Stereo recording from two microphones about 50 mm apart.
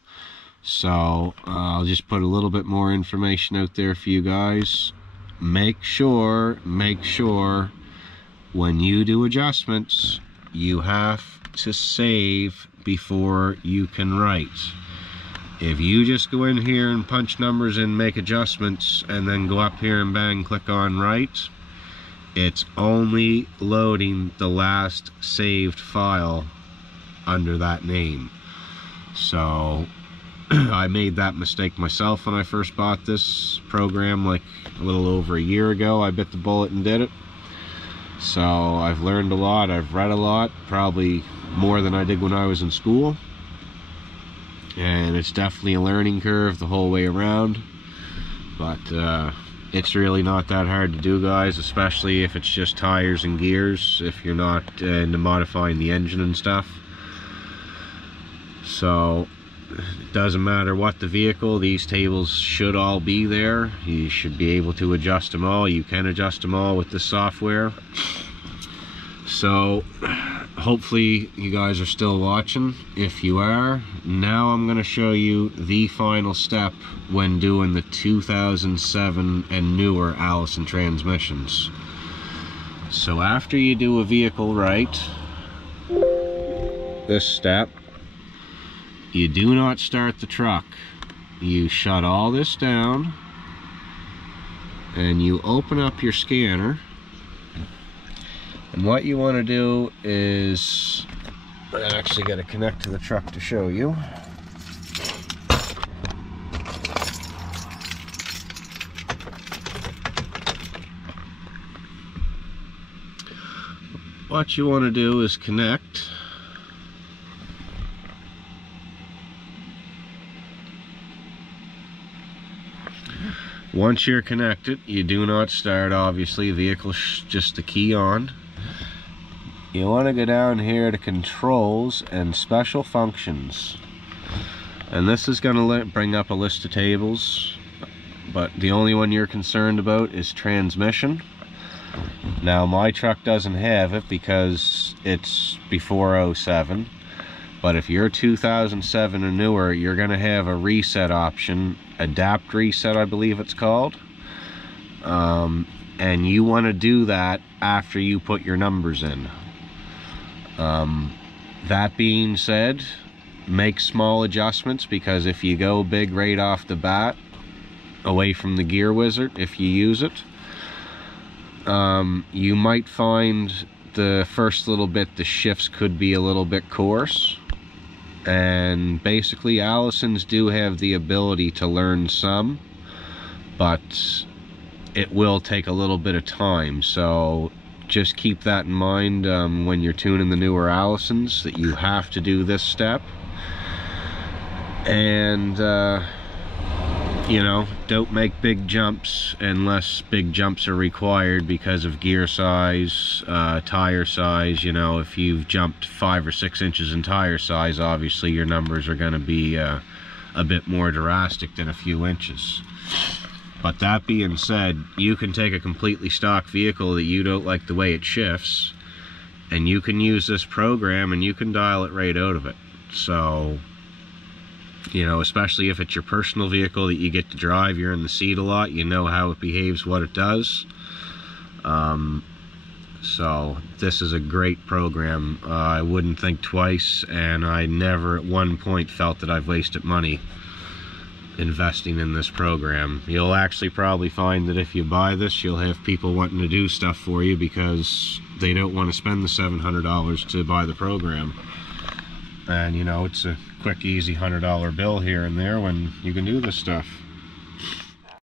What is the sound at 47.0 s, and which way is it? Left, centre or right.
Speech, right.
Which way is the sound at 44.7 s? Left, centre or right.
Right.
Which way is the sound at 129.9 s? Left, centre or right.
Right.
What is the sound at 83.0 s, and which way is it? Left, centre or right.
Speech, right.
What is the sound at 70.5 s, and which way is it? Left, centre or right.
Speech, right.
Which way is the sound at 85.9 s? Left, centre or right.
Centre.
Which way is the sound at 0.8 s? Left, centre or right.
Right.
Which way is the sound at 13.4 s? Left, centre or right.
Right.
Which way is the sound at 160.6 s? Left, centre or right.
Right.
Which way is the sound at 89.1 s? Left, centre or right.
Right.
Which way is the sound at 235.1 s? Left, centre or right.
Right.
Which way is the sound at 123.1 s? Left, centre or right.
Right.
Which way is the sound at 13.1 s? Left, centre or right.
Right.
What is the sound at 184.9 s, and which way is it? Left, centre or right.
Speech, right.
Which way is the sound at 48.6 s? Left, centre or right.
Right.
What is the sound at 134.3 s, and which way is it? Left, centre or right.
Vehicle, right.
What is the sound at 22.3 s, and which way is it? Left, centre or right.
Speech, right.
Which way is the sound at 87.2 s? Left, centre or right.
Right.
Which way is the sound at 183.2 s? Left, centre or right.
Right.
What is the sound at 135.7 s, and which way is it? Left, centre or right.
Speech, right.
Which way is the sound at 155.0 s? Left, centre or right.
Right.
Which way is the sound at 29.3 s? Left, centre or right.
Right.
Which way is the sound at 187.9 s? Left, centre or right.
Right.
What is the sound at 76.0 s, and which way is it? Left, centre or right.
Speech, right.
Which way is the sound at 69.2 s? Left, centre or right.
Right.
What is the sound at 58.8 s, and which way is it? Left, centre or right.
Speech, right.